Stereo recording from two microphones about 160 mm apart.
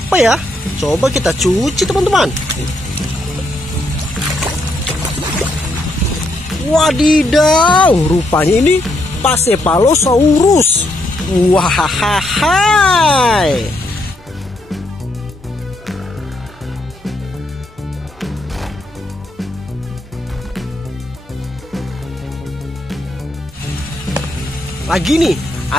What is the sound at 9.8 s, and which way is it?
Speech, 20° left (ahead or behind).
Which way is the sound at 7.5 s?
30° left (ahead or behind).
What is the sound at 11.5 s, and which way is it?
Speech, centre (ahead or behind).